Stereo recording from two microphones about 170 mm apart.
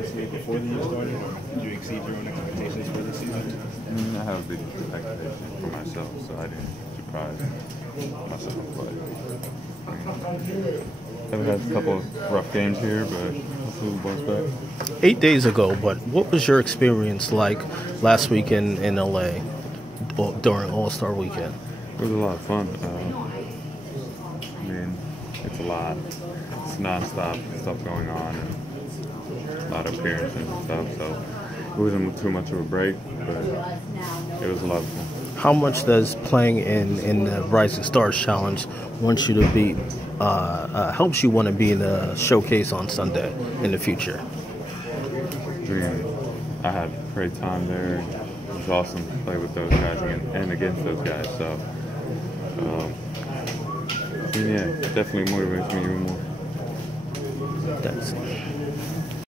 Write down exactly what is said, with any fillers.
Before the year started, or did you exceed your own expectations for the season? Mm, I have a big expectation for myself, so I didn't surprise myself. But I've had a couple of rough games here, but hopefully we'll bounce back. Eight days ago, but what was your experience like last week in, in L A during All-Star Weekend? It was a lot of fun. Uh, I mean, it's a lot. It's nonstop stuff going on. And a lot of appearances and stuff, so it wasn't too much of a break, but it was a lot of fun. How much does playing in, in the Rising Stars Challenge want you to be, uh, uh, helps you want to be in the showcase on Sunday in the future? I mean, I had a great time there. It was awesome to play with those guys and, and against those guys, so um, yeah, definitely motivates me even more. Thanks.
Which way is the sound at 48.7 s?
10° left (ahead or behind).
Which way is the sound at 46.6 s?
5° left (ahead or behind).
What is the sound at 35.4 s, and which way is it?
Speech, 10° left (ahead or behind).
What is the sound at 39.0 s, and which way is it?
Speech, 25° left (ahead or behind).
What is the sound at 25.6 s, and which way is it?
Speech, 10° left (ahead or behind).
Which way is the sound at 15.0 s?
Centre (ahead or behind).